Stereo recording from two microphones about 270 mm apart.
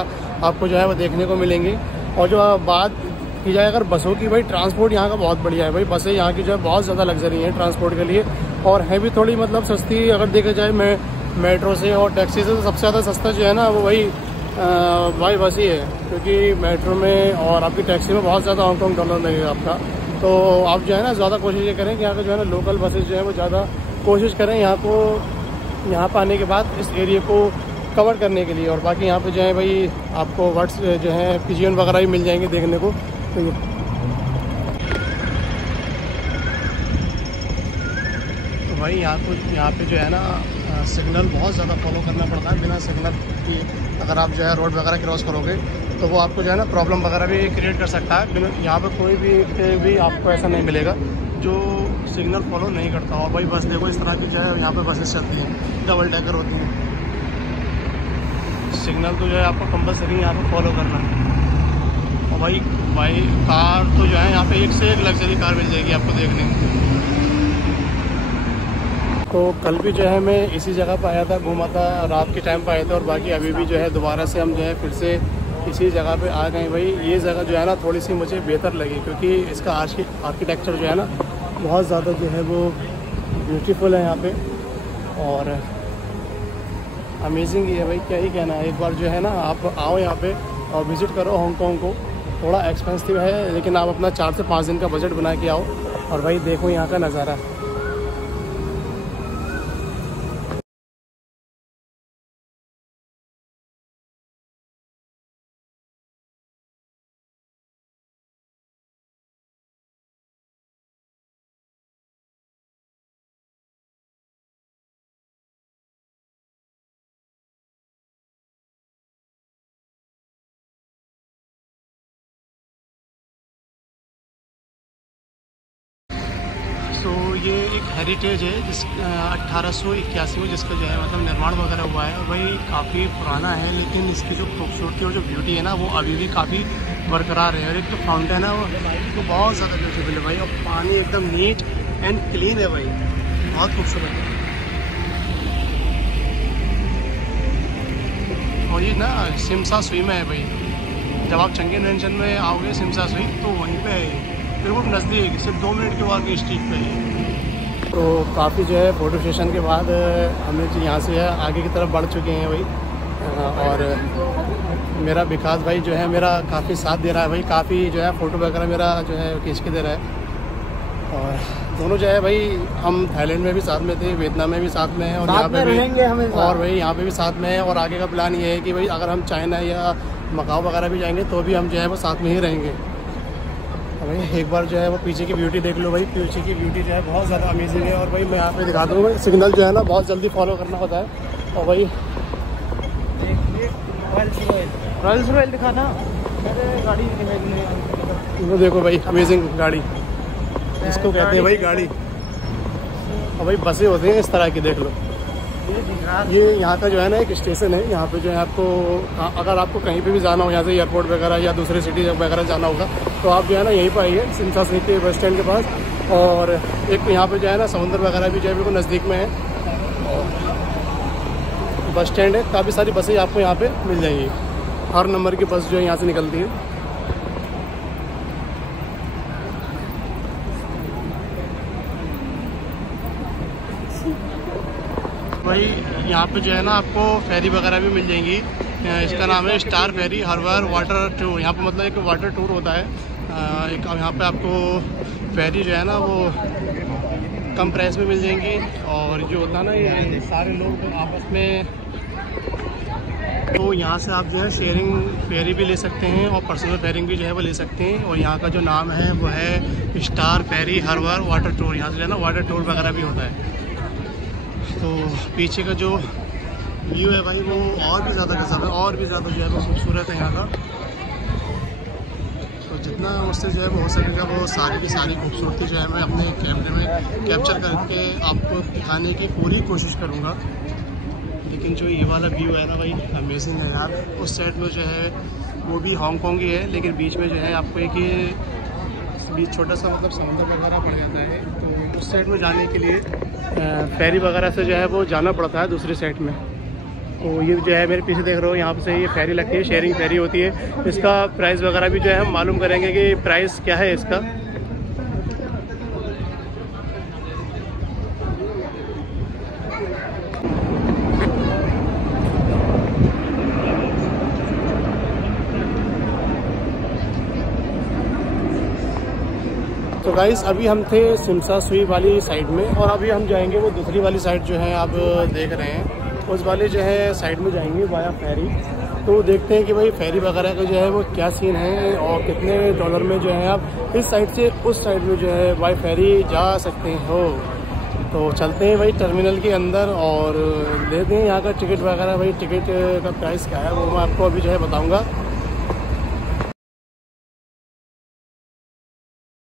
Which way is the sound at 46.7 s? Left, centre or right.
Centre.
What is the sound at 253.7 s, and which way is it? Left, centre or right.
Speech, centre.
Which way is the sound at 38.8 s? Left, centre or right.
Centre.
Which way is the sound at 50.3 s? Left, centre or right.
Centre.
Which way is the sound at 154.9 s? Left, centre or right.
Centre.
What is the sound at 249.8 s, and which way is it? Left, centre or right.
Speech, right.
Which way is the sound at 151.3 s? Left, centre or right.
Centre.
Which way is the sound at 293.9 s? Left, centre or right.
Centre.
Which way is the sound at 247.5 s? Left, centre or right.
Centre.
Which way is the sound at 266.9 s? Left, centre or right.
Centre.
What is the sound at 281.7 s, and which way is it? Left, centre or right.
Speech, left.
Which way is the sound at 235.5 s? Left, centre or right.
Centre.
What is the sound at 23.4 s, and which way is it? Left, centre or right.
Speech, centre.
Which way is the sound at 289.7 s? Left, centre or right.
Centre.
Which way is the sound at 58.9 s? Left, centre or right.
Centre.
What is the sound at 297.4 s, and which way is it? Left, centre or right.
A man's voice, centre.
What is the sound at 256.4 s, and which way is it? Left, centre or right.
A man's voice, centre.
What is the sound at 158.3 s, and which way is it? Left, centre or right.
Speech, centre.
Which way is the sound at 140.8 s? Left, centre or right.
Centre.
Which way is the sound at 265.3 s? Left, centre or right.
Centre.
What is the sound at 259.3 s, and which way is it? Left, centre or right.
A man's voice, centre.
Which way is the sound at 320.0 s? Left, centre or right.
Centre.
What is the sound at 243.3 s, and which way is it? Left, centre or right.
Speech, centre.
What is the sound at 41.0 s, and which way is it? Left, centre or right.
Speech, centre.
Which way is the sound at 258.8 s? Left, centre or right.
Centre.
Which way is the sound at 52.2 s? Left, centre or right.
Centre.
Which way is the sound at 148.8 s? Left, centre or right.
Centre.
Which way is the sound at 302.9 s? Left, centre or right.
Centre.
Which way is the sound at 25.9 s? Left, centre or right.
Centre.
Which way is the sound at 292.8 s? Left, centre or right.
Right.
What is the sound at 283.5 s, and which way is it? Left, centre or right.
A man's voice, centre.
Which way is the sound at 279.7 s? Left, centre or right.
Centre.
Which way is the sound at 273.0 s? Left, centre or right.
Centre.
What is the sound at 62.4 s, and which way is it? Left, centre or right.
Speech, centre.